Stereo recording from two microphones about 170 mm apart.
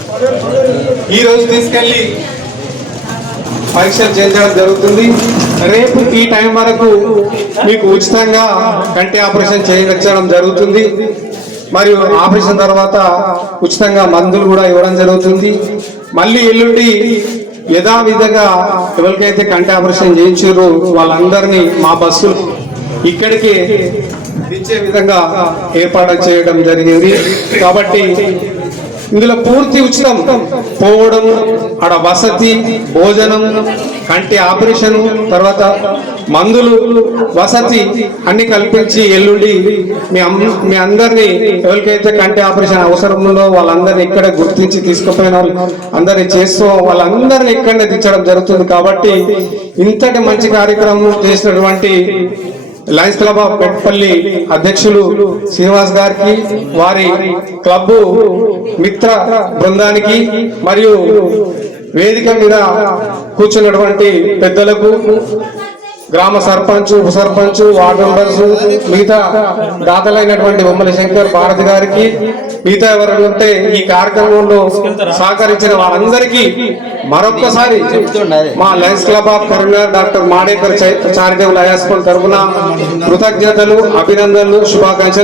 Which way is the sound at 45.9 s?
30° right (ahead or behind).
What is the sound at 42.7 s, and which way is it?
A man's voice, 30° right (ahead or behind).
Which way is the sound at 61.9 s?
30° right (ahead or behind).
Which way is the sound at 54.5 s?
30° right (ahead or behind).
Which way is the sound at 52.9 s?
30° right (ahead or behind).